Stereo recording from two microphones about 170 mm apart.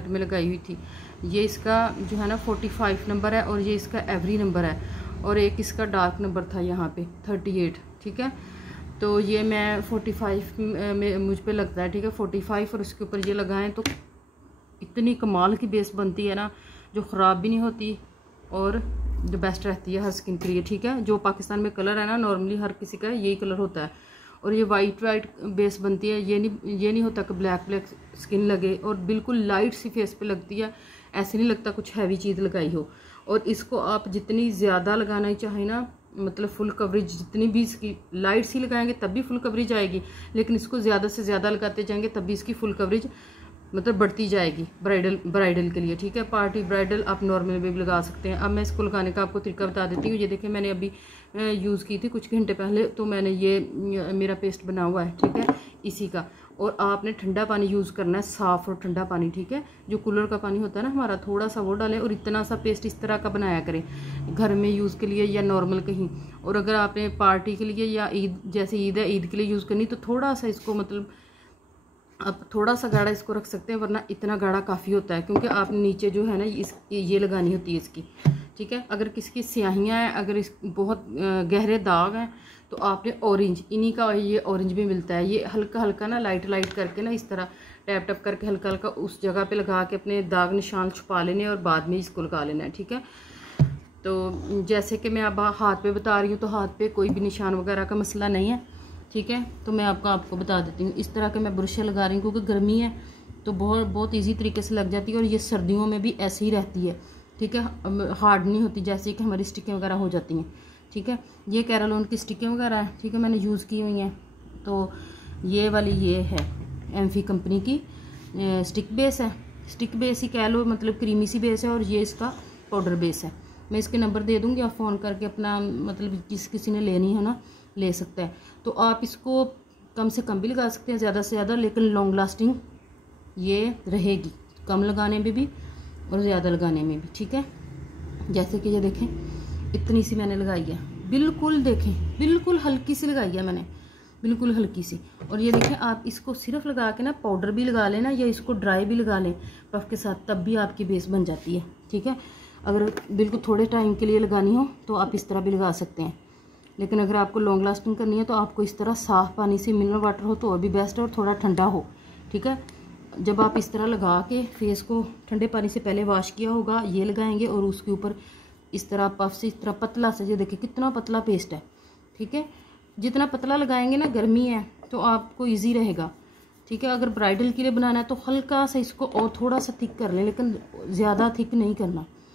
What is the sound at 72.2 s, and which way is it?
A woman's voice, 5° left (ahead or behind).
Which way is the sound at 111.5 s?
15° left (ahead or behind).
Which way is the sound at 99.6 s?
20° left (ahead or behind).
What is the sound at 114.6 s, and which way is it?
A woman's voice, 15° left (ahead or behind).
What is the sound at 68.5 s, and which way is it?
A woman's voice, centre (ahead or behind).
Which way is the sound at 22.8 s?
10° left (ahead or behind).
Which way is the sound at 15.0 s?
5° right (ahead or behind).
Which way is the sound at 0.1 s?
5° right (ahead or behind).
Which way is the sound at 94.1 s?
5° left (ahead or behind).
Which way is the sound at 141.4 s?
20° left (ahead or behind).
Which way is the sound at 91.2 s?
10° left (ahead or behind).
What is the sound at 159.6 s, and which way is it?
Speech, 25° left (ahead or behind).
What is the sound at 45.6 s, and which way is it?
A woman's voice, 5° left (ahead or behind).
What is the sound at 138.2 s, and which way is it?
Speech, 25° left (ahead or behind).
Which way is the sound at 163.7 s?
25° left (ahead or behind).